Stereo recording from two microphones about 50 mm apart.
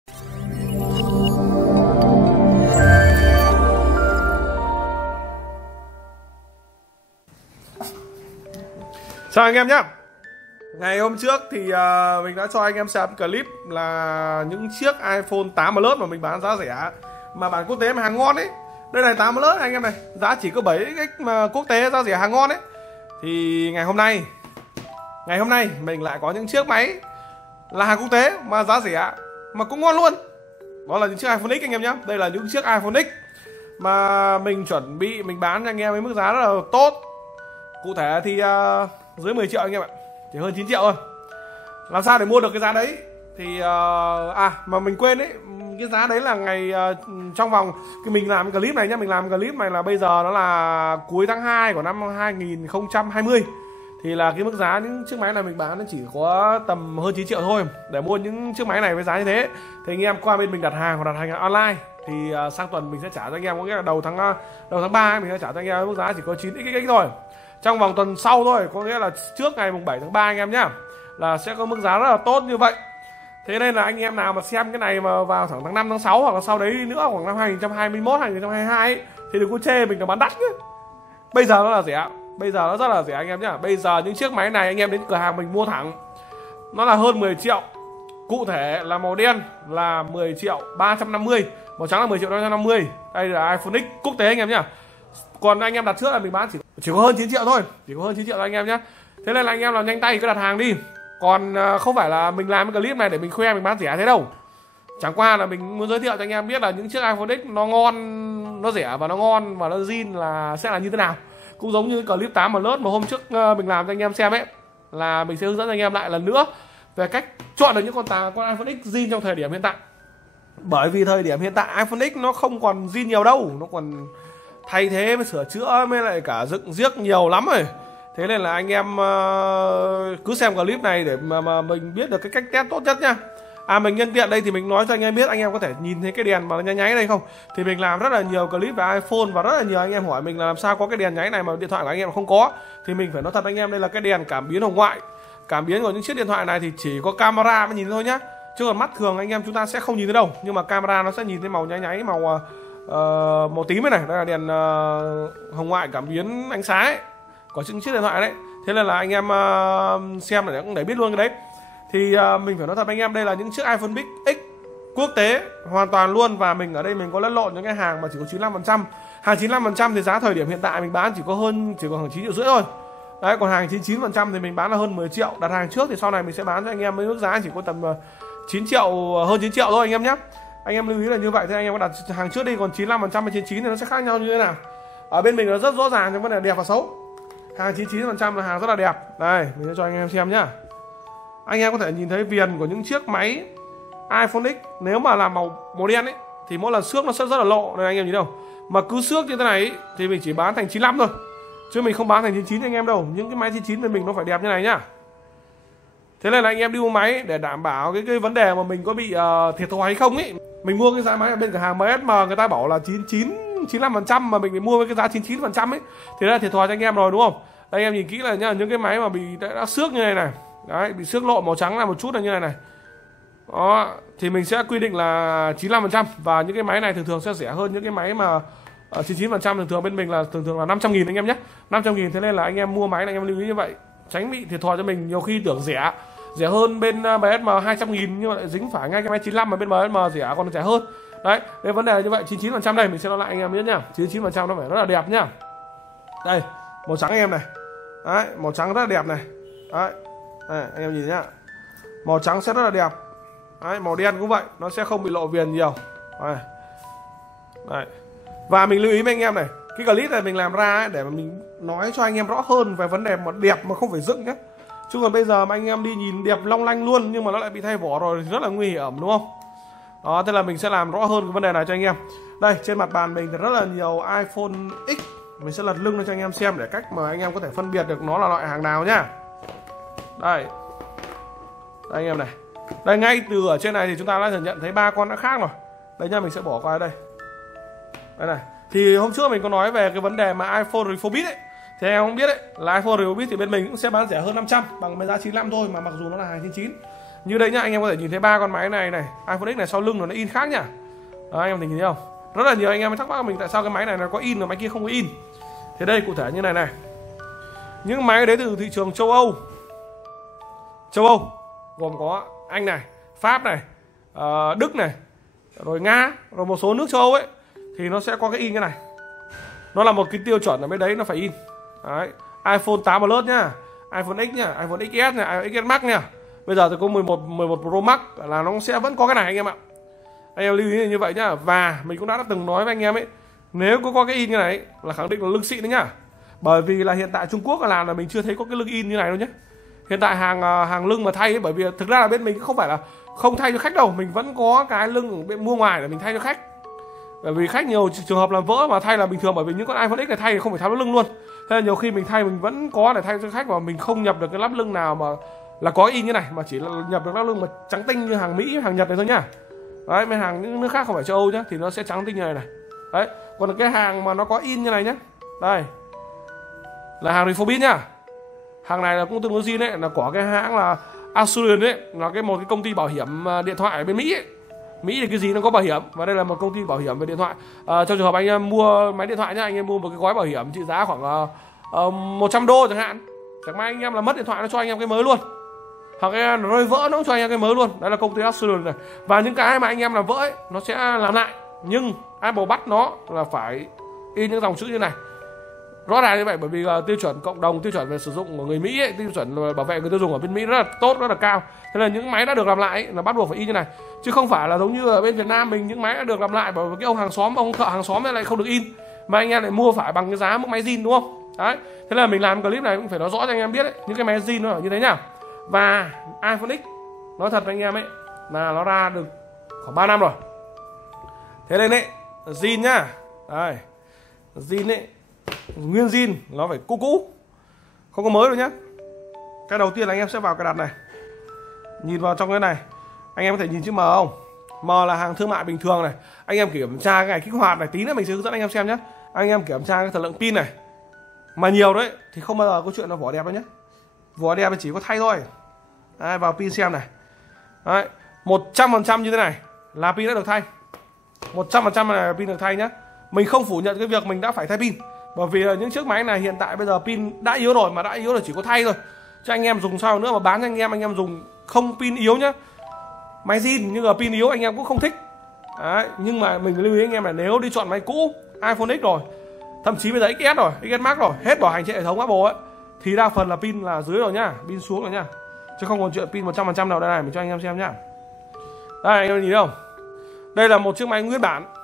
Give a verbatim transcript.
Chào anh em nhé. Ngày hôm trước thì uh, mình đã cho anh em xem clip là những chiếc iPhone tám Plus mà mình bán giá rẻ mà bản quốc tế mà hàng ngon ấy. Đây này, tám Plus anh em này, giá chỉ có bảy x mà quốc tế giá rẻ hàng ngon ấy. Thì ngày hôm nay Ngày hôm nay mình lại có những chiếc máy là hàng quốc tế mà giá rẻ mà cũng ngon luôn. Đó là những chiếc iPhone X anh em nhé. Đây là những chiếc iPhone X mà mình chuẩn bị mình bán cho anh em với mức giá rất là tốt. Cụ thể thì uh, dưới mười triệu anh em ạ, chỉ hơn chín triệu thôi. Làm sao để mua được cái giá đấy thì uh, à mà mình quên đấy, cái giá đấy là ngày uh, trong vòng cái mình làm cái clip này nhá, mình làm cái clip này là bây giờ nó là cuối tháng hai của năm hai nghìn không trăm hai mươi. Thì là cái mức giá những chiếc máy này mình bán nó chỉ có tầm hơn chín triệu thôi. Để mua những chiếc máy này với giá như thế thì anh em qua bên mình đặt hàng hoặc đặt hàng online thì uh, sang tuần mình sẽ trả cho anh em, có nghĩa là đầu tháng đầu tháng ba mình sẽ trả cho anh em mức giá chỉ có chín x x thôi. Trong vòng tuần sau thôi, có nghĩa là trước ngày mùng bảy tháng ba anh em nhá, là sẽ có mức giá rất là tốt như vậy. Thế nên là anh em nào mà xem cái này mà vào khoảng tháng năm tháng sáu hoặc là sau đấy nữa khoảng năm hai nghìn không trăm hai mươi mốt hai nghìn không trăm hai mươi hai ấy, thì đừng có chê mình là bán đắt nhé. Bây giờ nó là rẻ, bây giờ nó rất là rẻ anh em nhá. Bây giờ những chiếc máy này anh em đến cửa hàng mình mua thẳng nó là hơn mười triệu. Cụ thể là màu đen là mười triệu ba trăm năm mươi, màu trắng là mười triệu năm trăm năm mươi. Đây là iPhone X quốc tế anh em nhá. Còn anh em đặt trước là mình bán chỉ chỉ có hơn chín triệu thôi, chỉ có hơn chín triệu thôi anh em nhé. Thế nên là anh em làm nhanh tay cứ đặt hàng đi. Còn không phải là mình làm cái clip này để mình khoe mình bán rẻ thế đâu. Chẳng qua là mình muốn giới thiệu cho anh em biết là những chiếc iPhone X nó ngon, nó rẻ và nó ngon và nó zin là sẽ là như thế nào. Cũng giống như clip tám Plus mà hôm trước mình làm cho anh em xem ấy, là mình sẽ hướng dẫn anh em lại lần nữa về cách chọn được những con tà con iPhone X zin trong thời điểm hiện tại. Bởi vì thời điểm hiện tại iPhone X nó không còn zin nhiều đâu, nó còn thay thế với sửa chữa mới lại cả dựng riếc nhiều lắm rồi. Thế nên là anh em uh, cứ xem clip này để mà, mà mình biết được cái cách test tốt nhất nha. À mình nhân tiện đây thì mình nói cho anh em biết, anh em có thể nhìn thấy cái đèn mà nháy nháy đây không? Thì mình làm rất là nhiều clip về iPhone và rất là nhiều anh em hỏi mình là làm sao có cái đèn nháy này mà điện thoại của anh em không có. Thì mình phải nói thật anh em, đây là cái đèn cảm biến hồng ngoại. Cảm biến của những chiếc điện thoại này thì chỉ có camera mới nhìn thôi nhá. Chứ còn mắt thường anh em chúng ta sẽ không nhìn thấy đâu. Nhưng mà camera nó sẽ nhìn thấy màu nháy nháy, màu uh, màu tím này, đây là đèn uh, hồng ngoại cảm biến ánh sáng ấy, có những chiếc điện thoại đấy. Thế nên là anh em uh, xem để cũng để biết luôn cái đấy. Thì uh, mình phải nói thật anh em, đây là những chiếc iPhone X quốc tế hoàn toàn luôn. Và mình ở đây mình có lẫn lộn những cái hàng mà chỉ có chín mươi lăm phần trăm. Hàng chín mươi lăm phần trăm thì giá thời điểm hiện tại mình bán chỉ có hơn chỉ có khoảng chín triệu rưỡi thôi. Đấy, còn hàng chín mươi chín phần trăm thì mình bán là hơn mười triệu. Đặt hàng trước thì sau này mình sẽ bán cho anh em với mức giá chỉ có tầm chín triệu, hơn chín triệu thôi anh em nhé. Anh em lưu ý là như vậy. Thì anh em có đặt hàng trước đi, còn chín mươi lăm phần trăm và chín mươi chín thì nó sẽ khác nhau như thế nào. Ở bên mình nó rất rõ ràng trong vấn đề đẹp và xấu. Hàng chín mươi chín phần trăm là hàng rất là đẹp. Đây, mình sẽ cho anh em xem nhá. Anh em có thể nhìn thấy viền của những chiếc máy iPhone X nếu mà làm màu màu đen ấy thì mỗi lần xước nó sẽ rất là lộ. Đây anh em nhìn đâu. Mà cứ xước như thế này ấy, thì mình chỉ bán thành chín mươi lăm thôi. Chứ mình không bán thành chín mươi chín anh em đâu. Những cái máy chín mươi chín bên mình nó phải đẹp như này nhá. Thế nên là anh em đi mua máy để đảm bảo cái, cái vấn đề mà mình có bị uh, thiệt thòi hay không ấy. Mình mua cái giá máy ở bên cửa hàng em ét em người ta bảo là chín mươi chín, chín mươi lăm phần trăm mà mình phải mua với cái giá chín mươi chín phần trăm ấy. Thì đó là thiệt thòi cho anh em rồi đúng không? Đây anh em nhìn kỹ là nhá, những cái máy mà bị đã, đã xước như này này. Đấy, bị xước lộ màu trắng là một chút là như này này. Đó, thì mình sẽ quy định là chín mươi lăm phần trăm. Và những cái máy này thường thường sẽ rẻ hơn những cái máy mà uh, chín mươi chín phần trăm thường thường bên mình là thường thường là năm trăm nghìn anh em nhé. năm trăm nghìn, thế nên là anh em mua máy này anh em lưu ý như vậy. Tránh bị thiệt thòi cho mình, nhiều khi tưởng rẻ rẻ hơn bên em ét em hai trăm nghìn nhưng mà lại dính phải ngay cái máy chín mươi lăm mà bên em ét em rẻ còn rẻ hơn. Đấy, cái vấn đề là như vậy. chín mươi chín phần trăm đây mình sẽ nói lại anh em biết nhá. chín mươi chín phần trăm nó phải rất là đẹp nhá. Đây, màu trắng anh em này. Đấy, màu trắng rất là đẹp này. Đấy. Đây, anh em nhìn nhá. Màu trắng sẽ rất là đẹp. Đấy, màu đen cũng vậy, nó sẽ không bị lộ viền nhiều. Đấy. Đấy. Và mình lưu ý với anh em này, cái clip này mình làm ra ấy, để mà mình nói cho anh em rõ hơn về vấn đề mà đẹp mà không phải dựng nhé. Chứ còn bây giờ mà anh em đi nhìn đẹp long lanh luôn nhưng mà nó lại bị thay vỏ rồi thì rất là nguy hiểm, đúng không? Đó, thế là mình sẽ làm rõ hơn cái vấn đề này cho anh em. Đây, trên mặt bàn mình thì rất là nhiều iPhone X. Mình sẽ lật lưng lên cho anh em xem để cách mà anh em có thể phân biệt được nó là loại hàng nào nhá. Đây. Đây anh em này. Đây, ngay từ ở trên này thì chúng ta đã nhận thấy ba con đã khác rồi. Đây nha, mình sẽ bỏ qua đây. Đây này. Thì hôm trước mình có nói về cái vấn đề mà iPhone Refurbish ấy. Thì anh em không biết đấy, là iPhone Refurbish thì bên mình cũng sẽ bán rẻ hơn năm trăm bằng giá chín mươi lăm thôi, mà mặc dù nó là hàng chín chín. Như đây nhá, anh em có thể nhìn thấy ba con máy này này, iPhone X này sau lưng nó in khác nhá. Đó, anh em nhìn thấy không? Rất là nhiều anh em thắc mắc mình tại sao cái máy này nó có in và máy kia không có in. Thế đây cụ thể như này này. Những máy đến từ thị trường châu Âu. Châu Âu gồm có Anh này, Pháp này, uh, Đức này, rồi Nga, rồi một số nước châu Âu ấy, thì nó sẽ có cái in cái này. Nó là một cái tiêu chuẩn ở bên đấy, nó phải in. Đấy. iPhone tám Plus nhá, iPhone X nhá, iPhone ích ét này, iPhone ích ét Max nhá. Bây giờ tôi có mười một, mười một Pro Max là nó sẽ vẫn có cái này anh em ạ. Anh em lưu ý như vậy nhá. Và mình cũng đã, đã từng nói với anh em ấy, nếu có có cái in như này là khẳng định là lưng xịn đấy nhá. Bởi vì là hiện tại Trung Quốc làm là mình chưa thấy có cái lưng in như này đâu nhé. Hiện tại hàng hàng lưng mà thay ấy, bởi vì thực ra là bên mình không phải là không thay cho khách đâu, mình vẫn có cái lưng bên mua ngoài để mình thay cho khách. Bởi vì khách nhiều trường hợp làm vỡ mà thay là bình thường, bởi vì những con iPhone X này thay thì không phải tháo lưng luôn. Thế là nhiều khi mình thay mình vẫn có để thay cho khách mà mình không nhập được cái lắp lưng nào mà là có in như này, mà chỉ là nhập được lắp lưng mà trắng tinh như hàng Mỹ, hàng Nhật này thôi nhá. Đấy, mấy hàng những nước khác không phải châu Âu nhá thì nó sẽ trắng tinh như này này. Đấy, còn cái hàng mà nó có in như này nhá. Đây. Là hàng Refurbish nhá. Hàng này là cũng tương đối zin ấy, là của cái hãng là Asurion ấy, là cái một cái công ty bảo hiểm điện thoại ở bên Mỹ ấy. Mỹ thì cái gì nó có bảo hiểm, và đây là một công ty bảo hiểm về điện thoại. À, trong trường hợp anh em mua máy điện thoại nhá, anh em mua một cái gói bảo hiểm trị giá khoảng uh, một trăm đô chẳng hạn. Chẳng may anh em là mất điện thoại nó cho anh em cái mới luôn. Hoặc cái nó rơi vỡ nó cũng cho anh em cái mới luôn. Đây là công ty Asurion này. Và những cái mà anh em làm vỡ ấy, nó sẽ làm lại. Nhưng Apple bắt nó là phải in những dòng chữ như này. Rõ ràng như vậy, bởi vì là tiêu chuẩn cộng đồng, tiêu chuẩn về sử dụng của người Mỹ ấy, tiêu chuẩn bảo vệ người tiêu dùng ở bên Mỹ rất là tốt, rất là cao. Thế là những máy đã được làm lại ấy, là bắt buộc phải in như này. Chứ không phải là giống như ở bên Việt Nam mình những máy đã được làm lại bởi vì cái ông hàng xóm, ông thợ hàng xóm lại không được in. Mà anh em lại mua phải bằng cái giá mức máy zin, đúng không? Đấy. Thế là mình làm clip này cũng phải nói rõ cho anh em biết ấy, những cái máy zin nó ở như thế nhá. Và iPhone X nói thật với anh em ấy là nó ra được khoảng ba năm rồi. Thế nên ấy, zin nhá. Đây. Zin ấy, nguyên zin nó phải cũ cũ, không có mới đâu nhá. Cái đầu tiên là anh em sẽ vào cài đặt này, nhìn vào trong cái này, anh em có thể nhìn chữ M không? M là hàng thương mại bình thường này. Anh em kiểm tra cái ngày kích hoạt này, tí nữa mình sẽ hướng dẫn anh em xem nhé. Anh em kiểm tra cái thời lượng pin này, mà nhiều đấy thì không bao giờ có chuyện là vỏ đẹp đâu nhé. Vỏ đẹp thì chỉ có thay thôi. Đấy, vào pin xem này. Đấy, một trăm phần trăm như thế này là pin đã được thay. một trăm phần trăm là pin được thay nhé. Mình không phủ nhận cái việc mình đã phải thay pin, bởi vì là những chiếc máy này hiện tại bây giờ pin đã yếu rồi, mà đã yếu là chỉ có thay thôi. Cho anh em dùng sao nữa mà bán cho anh em, anh em dùng không pin yếu nhá. Máy zin nhưng mà pin yếu anh em cũng không thích. Đấy, nhưng mà mình lưu ý anh em là nếu đi chọn máy cũ, iPhone X rồi, thậm chí bây giờ ích ét rồi, ích ét Max rồi, hết bảo hành trên hệ thống Apple ấy, thì đa phần là pin là dưới rồi nhá, pin xuống rồi nhá. Chứ không còn chuyện pin một trăm phần trăm nào. Đây này, mình cho anh em xem nhá. Đây anh em nhìn thấy không? Đây là một chiếc máy nguyên bản.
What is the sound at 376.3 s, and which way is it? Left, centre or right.
Speech, left.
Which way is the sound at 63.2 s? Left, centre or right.
Right.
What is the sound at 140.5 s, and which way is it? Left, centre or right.
Speech, centre.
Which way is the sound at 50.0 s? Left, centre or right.
Centre.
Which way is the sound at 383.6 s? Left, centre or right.
Left.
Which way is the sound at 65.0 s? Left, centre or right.
Right.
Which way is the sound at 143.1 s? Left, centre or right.
Left.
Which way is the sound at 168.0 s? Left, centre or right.
Right.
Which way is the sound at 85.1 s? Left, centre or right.
Right.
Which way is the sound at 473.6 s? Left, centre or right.
Right.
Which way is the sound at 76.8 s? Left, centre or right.
Right.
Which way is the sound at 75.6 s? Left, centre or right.
Centre.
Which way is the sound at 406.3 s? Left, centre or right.
Right.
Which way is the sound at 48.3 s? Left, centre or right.
Right.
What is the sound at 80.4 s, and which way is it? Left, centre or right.
A man's voice, right.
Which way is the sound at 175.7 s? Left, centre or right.
Left.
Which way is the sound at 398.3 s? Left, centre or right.
Centre.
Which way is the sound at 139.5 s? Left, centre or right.
Left.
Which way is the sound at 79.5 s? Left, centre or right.
Right.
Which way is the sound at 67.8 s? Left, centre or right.
Centre.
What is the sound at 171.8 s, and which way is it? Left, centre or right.
A man's voice, right.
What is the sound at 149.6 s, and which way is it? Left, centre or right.
Speech, centre.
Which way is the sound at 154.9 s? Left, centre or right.
Centre.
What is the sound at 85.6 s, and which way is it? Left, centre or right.
A man's voice, right.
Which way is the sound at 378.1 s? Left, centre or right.
Centre.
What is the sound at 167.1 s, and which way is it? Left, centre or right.
A man's voice, left.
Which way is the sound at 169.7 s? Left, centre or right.
Centre.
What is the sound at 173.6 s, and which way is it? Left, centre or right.
Speech, left.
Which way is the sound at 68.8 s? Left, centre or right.
Right.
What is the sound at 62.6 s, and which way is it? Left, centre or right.
A man's voice, right.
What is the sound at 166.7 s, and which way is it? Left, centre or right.
Speech, left.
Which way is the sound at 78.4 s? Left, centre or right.
Right.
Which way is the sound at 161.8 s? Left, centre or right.
Left.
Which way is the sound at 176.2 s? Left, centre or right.
Left.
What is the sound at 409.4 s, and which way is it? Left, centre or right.
Speech, centre.